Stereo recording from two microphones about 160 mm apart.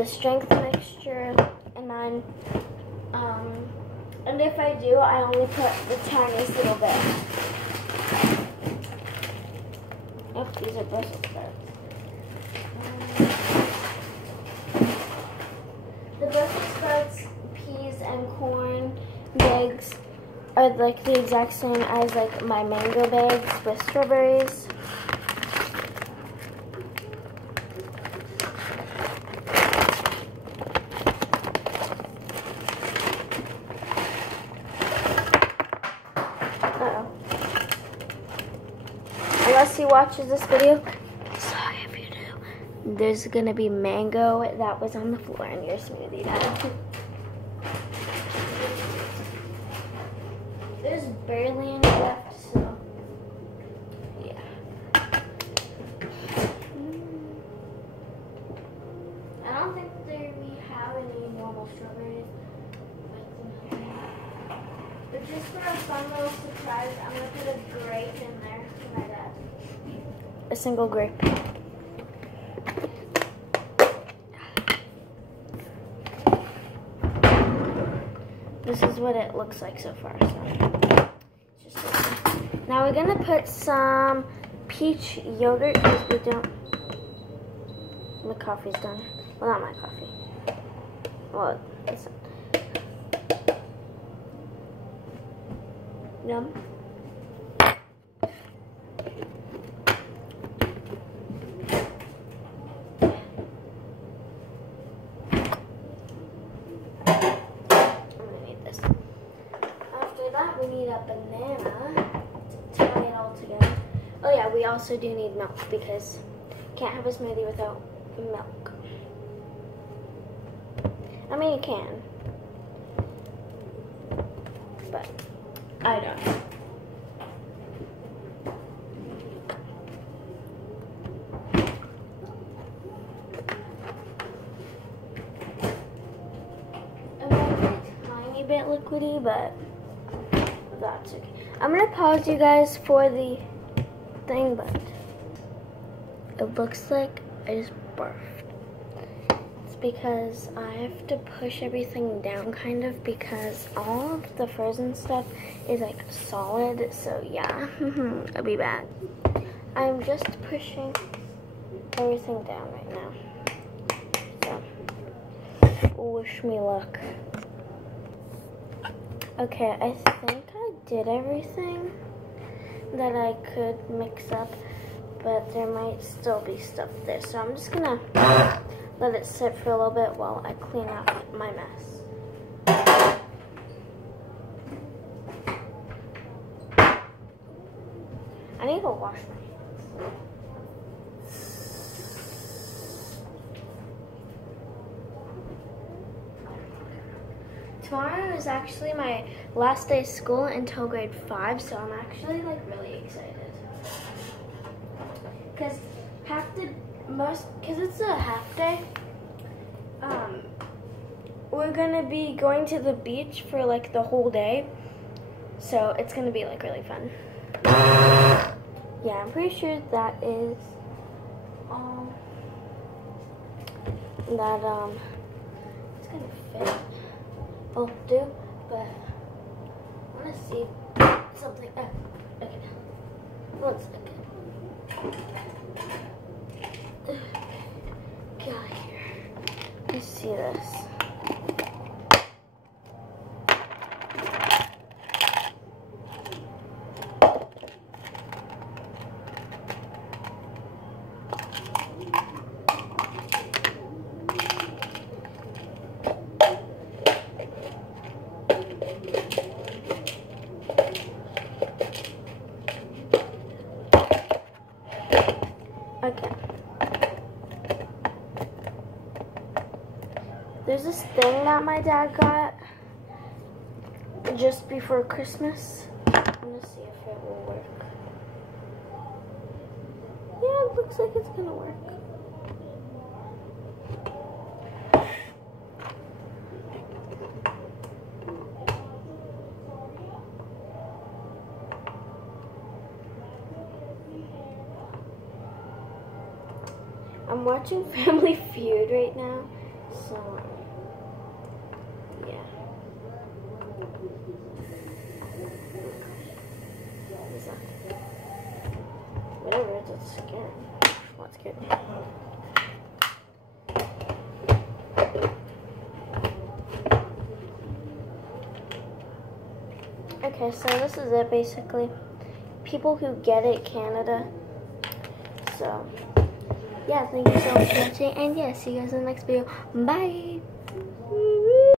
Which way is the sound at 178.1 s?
60° right (ahead or behind).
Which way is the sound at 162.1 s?
10° left (ahead or behind).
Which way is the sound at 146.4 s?
Centre (ahead or behind).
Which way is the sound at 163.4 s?
5° right (ahead or behind).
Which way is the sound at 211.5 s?
10° right (ahead or behind).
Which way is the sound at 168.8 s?
5° right (ahead or behind).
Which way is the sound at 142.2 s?
Centre (ahead or behind).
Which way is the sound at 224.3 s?
15° right (ahead or behind).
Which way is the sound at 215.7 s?
Centre (ahead or behind).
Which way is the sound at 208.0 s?
15° right (ahead or behind).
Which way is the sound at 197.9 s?
Centre (ahead or behind).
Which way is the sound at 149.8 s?
5° left (ahead or behind).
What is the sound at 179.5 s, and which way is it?
A woman's voice, 15° right (ahead or behind).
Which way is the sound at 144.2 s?
10° right (ahead or behind).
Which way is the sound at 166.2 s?
5° left (ahead or behind).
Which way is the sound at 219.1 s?
20° right (ahead or behind).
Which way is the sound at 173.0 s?
5° right (ahead or behind).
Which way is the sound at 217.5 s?
55° right (ahead or behind).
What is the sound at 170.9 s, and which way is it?
A woman's voice, 5° right (ahead or behind).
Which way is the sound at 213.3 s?
Centre (ahead or behind).